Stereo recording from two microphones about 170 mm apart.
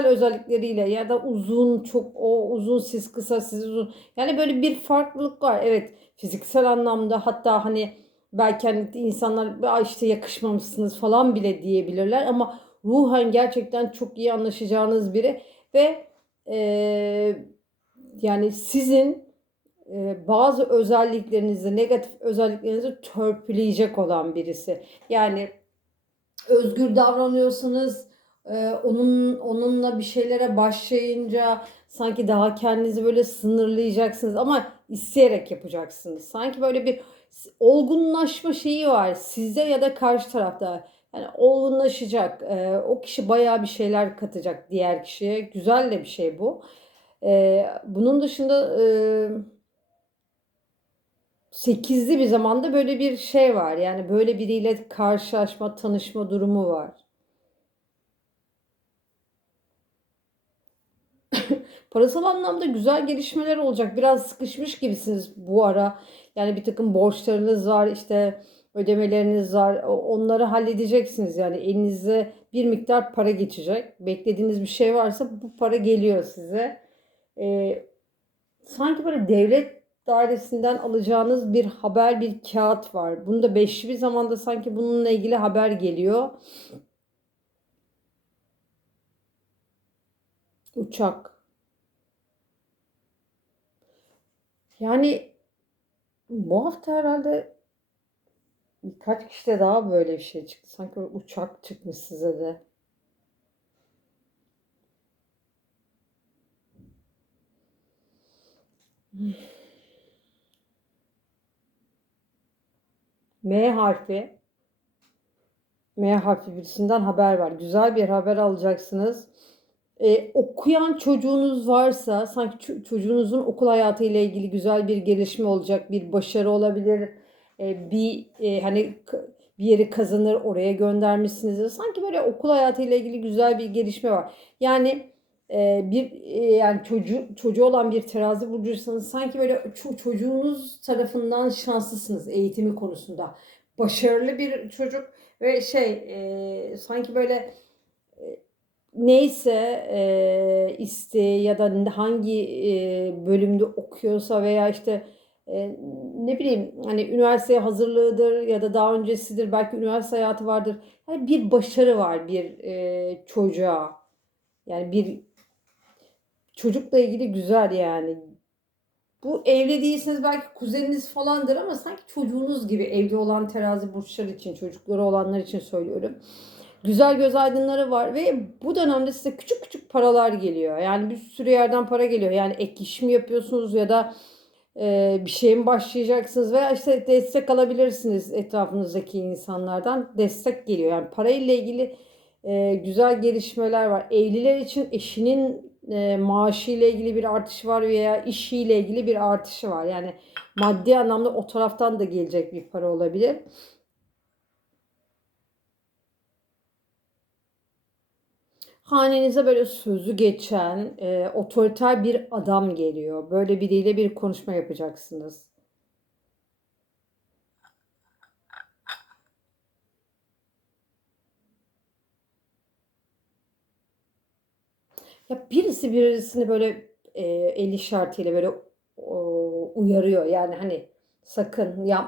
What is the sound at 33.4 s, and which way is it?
Speech, 35° right (ahead or behind).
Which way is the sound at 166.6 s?
30° right (ahead or behind).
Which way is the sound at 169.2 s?
35° right (ahead or behind).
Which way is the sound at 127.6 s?
45° right (ahead or behind).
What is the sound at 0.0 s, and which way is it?
A woman's voice, 35° right (ahead or behind).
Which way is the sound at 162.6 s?
35° right (ahead or behind).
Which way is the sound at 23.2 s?
35° right (ahead or behind).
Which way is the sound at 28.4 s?
55° right (ahead or behind).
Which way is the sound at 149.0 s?
35° right (ahead or behind).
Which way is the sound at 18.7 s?
35° right (ahead or behind).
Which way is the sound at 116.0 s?
35° right (ahead or behind).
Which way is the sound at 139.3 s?
55° right (ahead or behind).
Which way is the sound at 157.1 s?
40° right (ahead or behind).